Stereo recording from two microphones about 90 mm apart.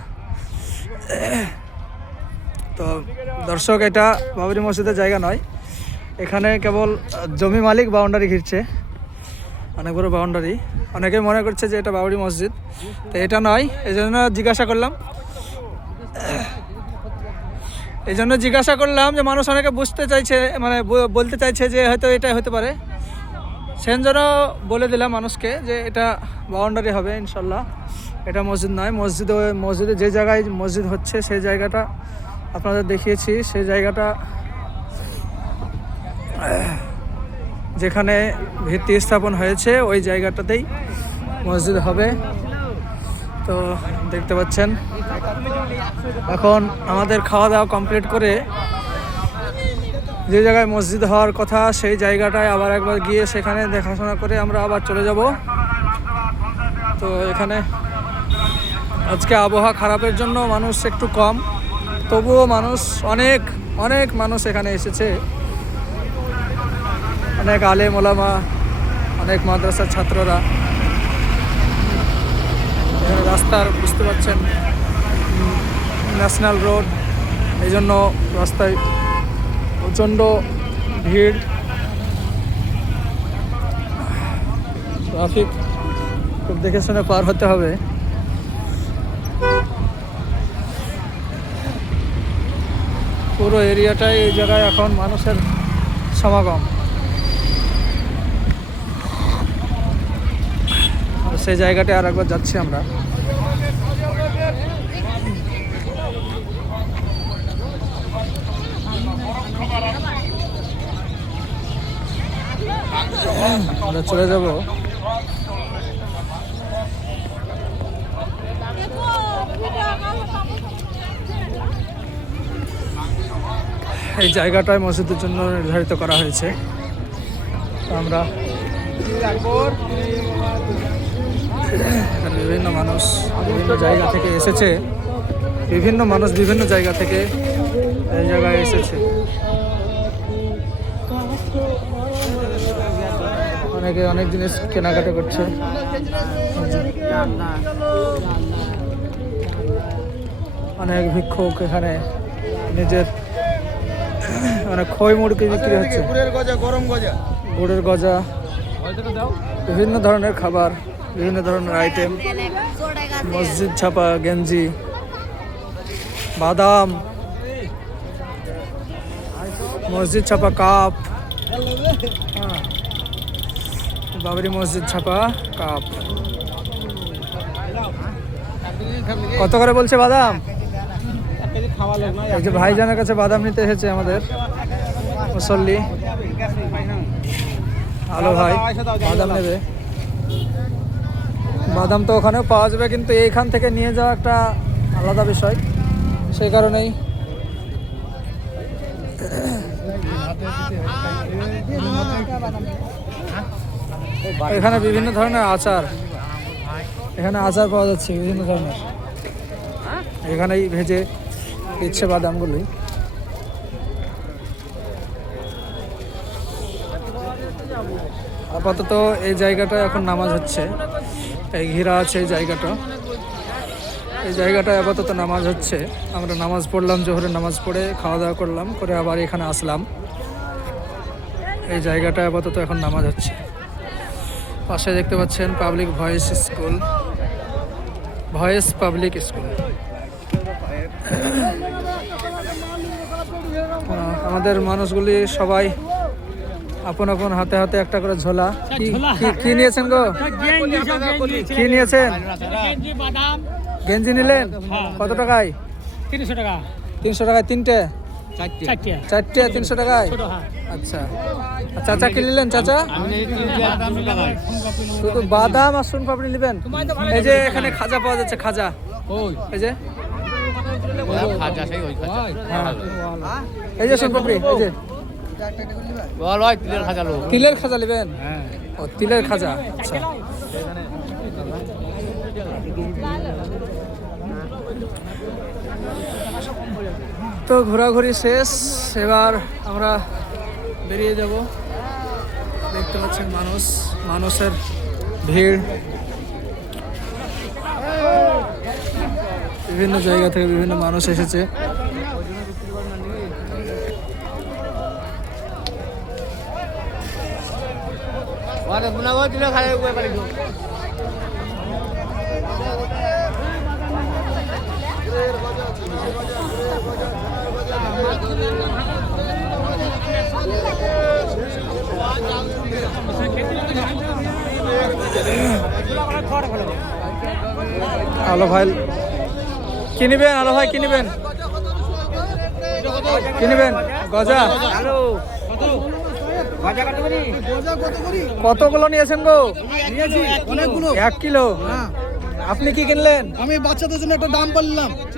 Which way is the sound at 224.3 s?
5° right (ahead or behind).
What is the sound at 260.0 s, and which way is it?
Speech, 60° left (ahead or behind).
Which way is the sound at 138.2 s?
20° right (ahead or behind).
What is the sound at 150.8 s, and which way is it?
A man's voice, 20° left (ahead or behind).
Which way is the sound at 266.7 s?
50° left (ahead or behind).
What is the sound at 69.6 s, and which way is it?
Speech, 15° left (ahead or behind).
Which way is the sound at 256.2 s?
65° left (ahead or behind).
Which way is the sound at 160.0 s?
20° left (ahead or behind).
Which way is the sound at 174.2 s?
10° left (ahead or behind).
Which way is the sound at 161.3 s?
Centre (ahead or behind).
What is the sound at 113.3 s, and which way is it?
Speech, 35° left (ahead or behind).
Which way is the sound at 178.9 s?
40° left (ahead or behind).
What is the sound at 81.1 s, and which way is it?
Speech, 15° left (ahead or behind).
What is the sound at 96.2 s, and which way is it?
Speech, centre (ahead or behind).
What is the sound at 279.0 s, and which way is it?
Speech, 30° left (ahead or behind).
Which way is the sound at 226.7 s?
5° right (ahead or behind).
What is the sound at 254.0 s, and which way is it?
Speech, 25° left (ahead or behind).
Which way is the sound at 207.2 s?
25° left (ahead or behind).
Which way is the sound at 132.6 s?
25° right (ahead or behind).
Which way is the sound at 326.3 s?
30° right (ahead or behind).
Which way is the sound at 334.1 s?
Centre (ahead or behind).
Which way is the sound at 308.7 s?
50° right (ahead or behind).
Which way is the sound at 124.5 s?
20° left (ahead or behind).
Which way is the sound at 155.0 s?
15° left (ahead or behind).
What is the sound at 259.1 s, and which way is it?
Speech, 40° left (ahead or behind).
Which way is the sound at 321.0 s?
5° left (ahead or behind).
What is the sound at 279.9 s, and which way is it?
A man's voice, 45° left (ahead or behind).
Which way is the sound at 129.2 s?
25° right (ahead or behind).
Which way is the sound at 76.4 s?
20° right (ahead or behind).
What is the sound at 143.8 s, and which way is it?
Speech, 45° left (ahead or behind).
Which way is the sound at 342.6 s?
40° left (ahead or behind).